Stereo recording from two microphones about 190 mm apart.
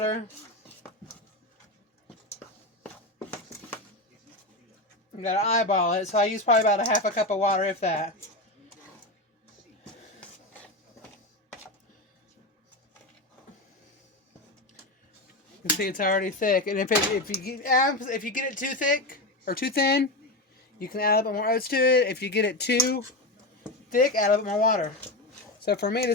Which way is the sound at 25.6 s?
60° left (ahead or behind).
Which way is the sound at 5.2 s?
35° left (ahead or behind).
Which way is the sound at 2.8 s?
10° left (ahead or behind).